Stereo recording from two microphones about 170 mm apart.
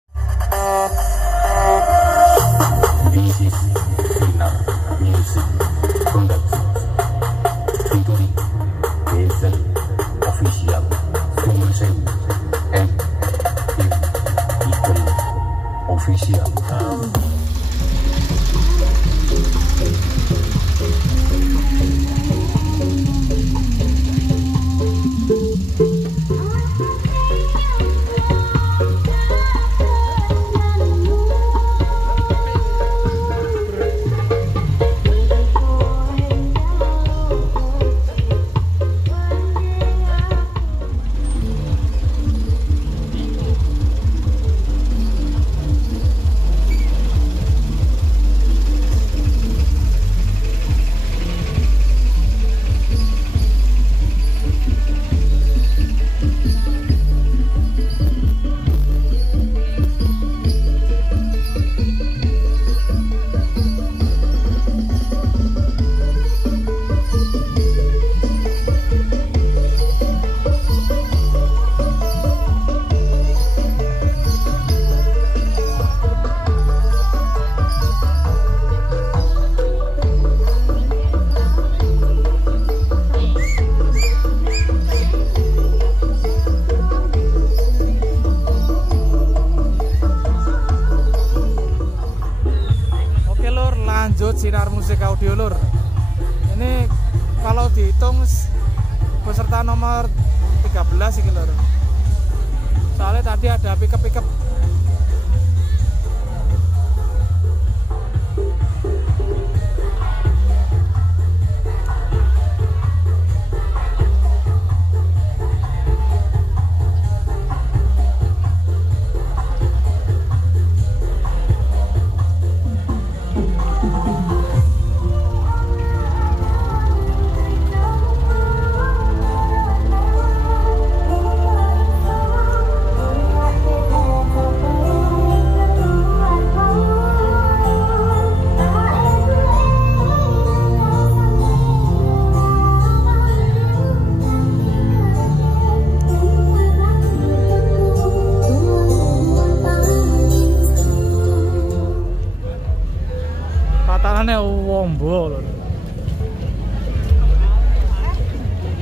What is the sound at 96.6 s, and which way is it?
Speech, 20° right (ahead or behind).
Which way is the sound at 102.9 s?
15° right (ahead or behind).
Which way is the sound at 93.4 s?
15° right (ahead or behind).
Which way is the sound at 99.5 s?
20° right (ahead or behind).